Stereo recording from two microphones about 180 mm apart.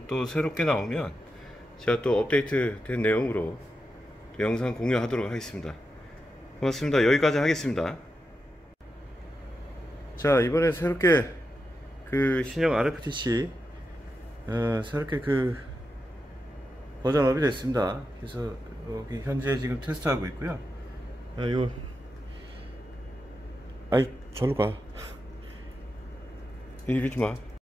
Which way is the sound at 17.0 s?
20° right (ahead or behind).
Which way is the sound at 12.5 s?
5° right (ahead or behind).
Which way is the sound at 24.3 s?
15° right (ahead or behind).